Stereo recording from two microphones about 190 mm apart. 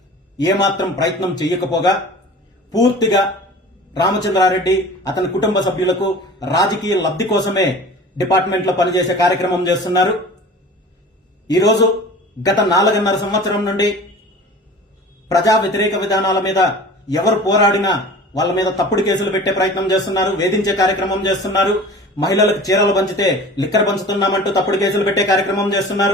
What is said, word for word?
ఏమాత్రం ప్రయత్నం చేయకపోగా పూర్తిగా రామచంద్రారెడ్డి అతని కుటుంబ సభ్యులకు రాజకీయ లబ్ధి కోసమే డిపార్ట్మెంట్లో పనిచేసే కార్యక్రమం చేస్తున్నారు. ఈరోజు గత నాలుగున్నర సంవత్సరం నుండి ప్రజా వ్యతిరేక విధానాల మీద ఎవరు పోరాడినా వాళ్ళ మీద తప్పుడు కేసులు పెట్టే ప్రయత్నం చేస్తున్నారు, వేధించే కార్యక్రమం చేస్తున్నారు. మహిళలకు చీరలు పంచితే లిక్కర్ పంచుతున్నామంటూ తప్పుడు కేసులు పెట్టే కార్యక్రమం చేస్తున్నారు.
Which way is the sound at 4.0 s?
20° left (ahead or behind).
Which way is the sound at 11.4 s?
20° left (ahead or behind).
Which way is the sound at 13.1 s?
20° left (ahead or behind).